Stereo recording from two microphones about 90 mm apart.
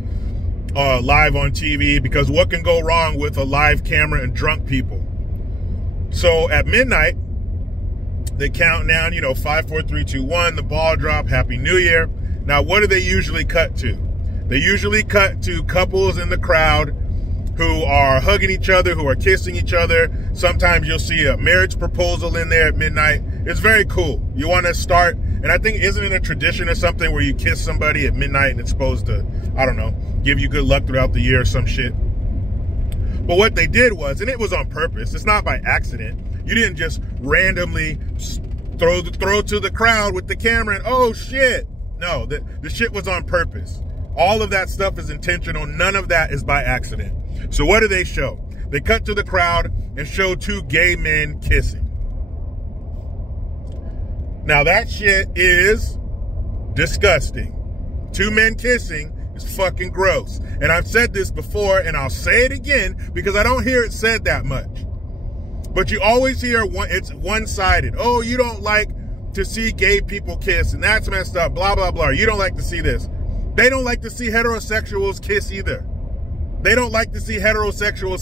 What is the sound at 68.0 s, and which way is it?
Speech, 50° left (ahead or behind).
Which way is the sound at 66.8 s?
40° left (ahead or behind).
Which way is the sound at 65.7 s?
50° left (ahead or behind).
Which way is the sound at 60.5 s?
35° left (ahead or behind).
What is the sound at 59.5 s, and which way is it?
Speech, 50° left (ahead or behind).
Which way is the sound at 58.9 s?
35° left (ahead or behind).